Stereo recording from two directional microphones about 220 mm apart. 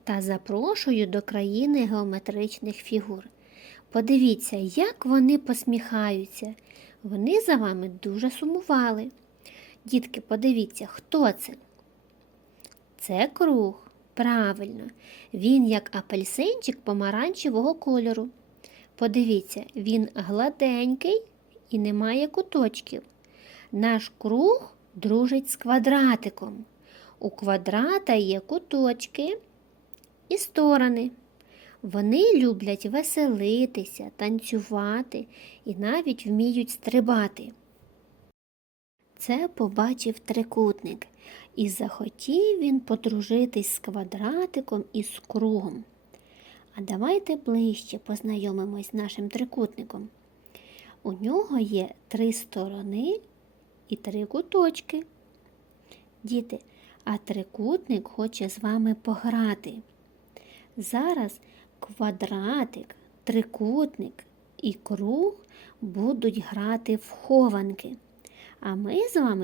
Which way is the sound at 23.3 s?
45° right (ahead or behind).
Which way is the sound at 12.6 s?
40° right (ahead or behind).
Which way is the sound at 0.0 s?
40° right (ahead or behind).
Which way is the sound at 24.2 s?
35° right (ahead or behind).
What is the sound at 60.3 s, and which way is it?
Whispering, 45° right (ahead or behind).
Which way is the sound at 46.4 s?
45° right (ahead or behind).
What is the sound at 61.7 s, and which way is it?
A woman's voice, 40° right (ahead or behind).